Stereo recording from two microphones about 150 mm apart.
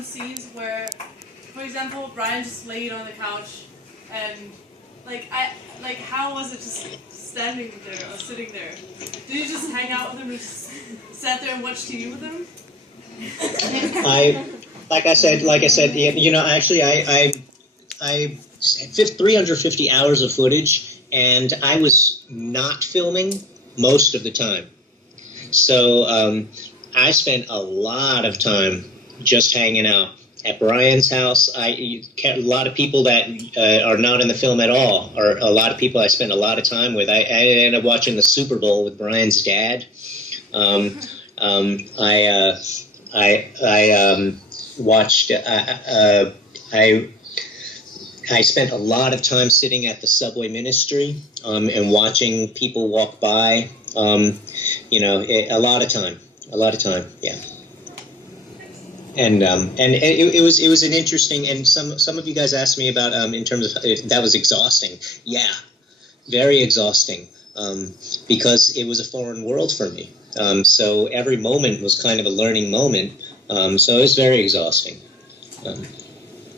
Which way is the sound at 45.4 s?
65° left (ahead or behind).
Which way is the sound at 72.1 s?
25° left (ahead or behind).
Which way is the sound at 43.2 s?
50° left (ahead or behind).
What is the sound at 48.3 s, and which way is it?
Speech, 80° left.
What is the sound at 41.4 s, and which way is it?
Speech, 30° left (ahead or behind).